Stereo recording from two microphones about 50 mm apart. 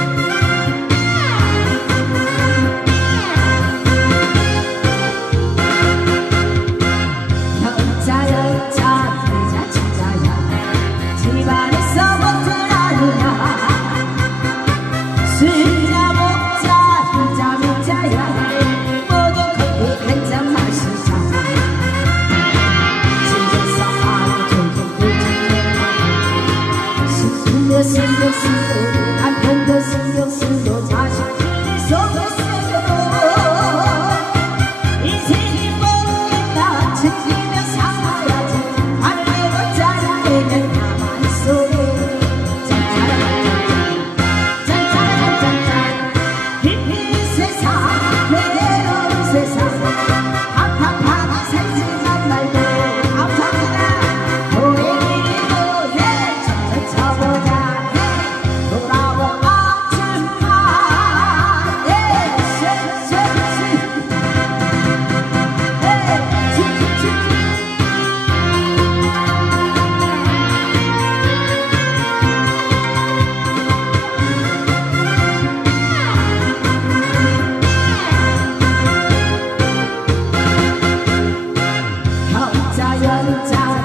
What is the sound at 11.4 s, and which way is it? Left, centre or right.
Music, left.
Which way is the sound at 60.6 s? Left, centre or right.
Left.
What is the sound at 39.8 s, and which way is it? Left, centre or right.
Music, left.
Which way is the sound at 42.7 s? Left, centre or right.
Left.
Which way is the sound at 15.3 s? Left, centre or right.
Left.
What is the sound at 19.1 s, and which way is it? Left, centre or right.
Music, left.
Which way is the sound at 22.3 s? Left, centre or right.
Left.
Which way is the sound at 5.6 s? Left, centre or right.
Left.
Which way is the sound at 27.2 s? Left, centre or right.
Left.